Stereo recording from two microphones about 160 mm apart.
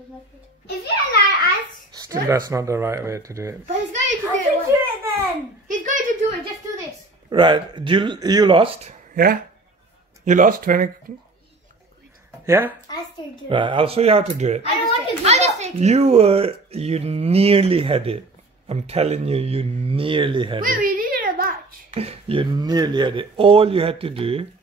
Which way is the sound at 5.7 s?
55° right (ahead or behind).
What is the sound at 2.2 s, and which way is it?
Speech, 20° right (ahead or behind).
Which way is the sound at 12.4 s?
15° right (ahead or behind).